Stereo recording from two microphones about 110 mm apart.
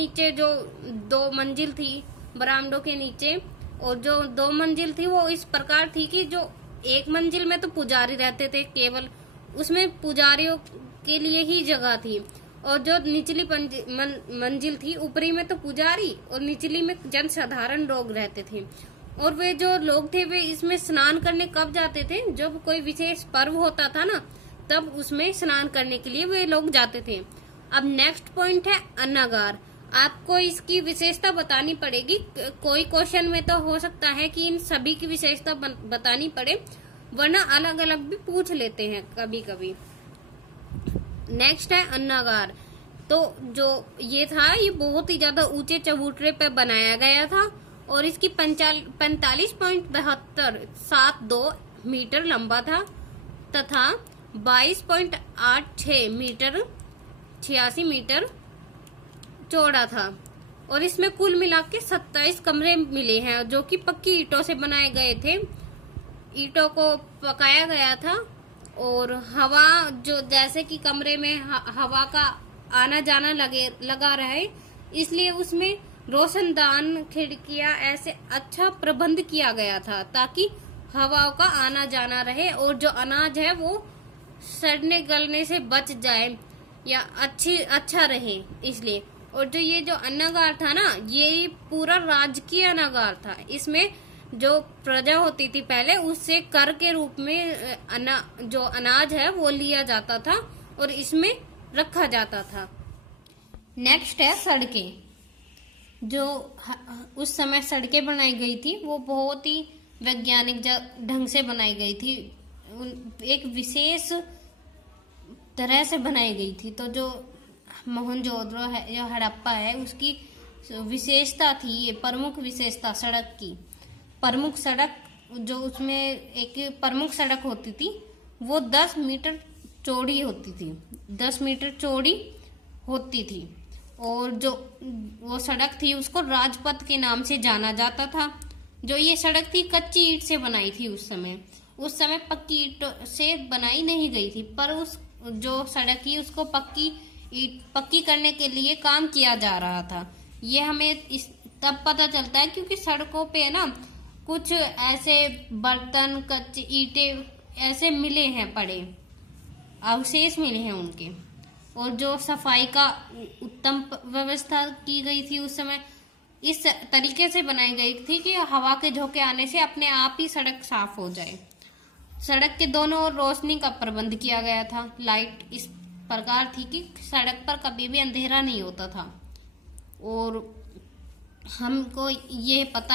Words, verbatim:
नीचे जो दो मंजिल थी बरामदों के नीचे, और जो दो मंजिल थी वो इस प्रकार थी कि जो एक मंजिल में तो पुजारी रहते थे केवल, उसमें पुजारियों के लिए ही जगह थी, और जो निचली मंजिल थी ऊपरी में तो पुजारी और निचली में जनसाधारण लोग रहते थे। और वे जो लोग थे वे इसमें स्नान करने कब जाते थे, जब कोई विशेष पर्व होता था ना, तब उसमें स्नान करने के लिए वे लोग जाते थे। अब नेक्स्ट पॉइंट है अन्नागार। आपको इसकी विशेषता बतानी पड़ेगी, कोई क्वेश्चन में तो हो सकता है कि इन सभी की विशेषता बतानी पड़े, वरना अलग अलग भी पूछ लेते हैं कभी कभी। नेक्स्ट है अन्नागार। तो जो ये था ये बहुत ही ज्यादा ऊंचे चबूतरे पे बनाया गया था और इसकी पैंतालीस पॉइंट बहत्तर सात दो मीटर लंबा था तथा बाईस पॉइंट आठ छह मीटर छियासी मीटर चौड़ा था, और इसमें कुल मिला के सत्ताईस कमरे मिले हैं जो कि पक्की ईंटों से बनाए गए थे। ईंटों को पकाया गया था और हवा जो जैसे कि कमरे में हवा का आना जाना लगे लगा रहे, इसलिए उसमें रोशनदान खिड़कियां ऐसे अच्छा प्रबंध किया गया था ताकि हवाओं का आना जाना रहे और जो अनाज है वो सड़ने गलने से बच जाए या अच्छी अच्छा रहे इसलिए। और जो ये जो अन्नागार था ना, ये पूरा राजकीय अन्नागार था। इसमें जो प्रजा होती थी पहले, उससे कर के रूप में अना जो अनाज है वो लिया जाता था और इसमें रखा जाता था। नेक्स्ट है सड़कें। जो उस समय सड़कें बनाई गई थी वो बहुत ही वैज्ञानिक ढंग से बनाई गई थी, एक विशेष तरह से बनाई गई थी। तो जो मोहनजोदड़ो है, जो हड़प्पा है, उसकी विशेषता थी, ये प्रमुख विशेषता सड़क की। प्रमुख सड़क जो उसमें एक प्रमुख सड़क होती थी वो दस मीटर चौड़ी होती थी, दस मीटर चौड़ी होती थी और जो वो सड़क थी उसको राजपथ के नाम से जाना जाता था। जो ये सड़क थी कच्ची ईंट से बनाई थी उस समय उस समय पक्की ईंट से बनाई नहीं गई थी, पर उस जो सड़क थी उसको पक्की ईंट पक्की करने के लिए काम किया जा रहा था। ये हमें इस तब पता चलता है क्योंकि सड़कों पे ना कुछ ऐसे बर्तन कच्ची ईंटें ऐसे मिले हैं, पड़े अवशेष मिले हैं उनके, और जो सफाई का उत्तम व्यवस्था की गई थी उस समय इस तरीके से बनाई गई थी कि हवा के झोंके आने से अपने आप ही सड़क साफ हो जाए। सड़क के दोनों ओर रोशनी का प्रबंध किया गया था। लाइट इस प्रकार थी कि सड़क पर कभी भी अंधेरा नहीं होता था। और हमको ये पता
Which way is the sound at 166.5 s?
30° right (ahead or behind).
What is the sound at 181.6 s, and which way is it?
A woman's voice, 25° right (ahead or behind).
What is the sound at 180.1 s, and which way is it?
A woman's voice, 25° right (ahead or behind).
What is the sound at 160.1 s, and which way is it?
A woman's voice, 30° right (ahead or behind).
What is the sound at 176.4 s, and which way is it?
A woman's voice, 30° right (ahead or behind).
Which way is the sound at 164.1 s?
30° right (ahead or behind).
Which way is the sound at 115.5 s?
35° right (ahead or behind).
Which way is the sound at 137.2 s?
30° right (ahead or behind).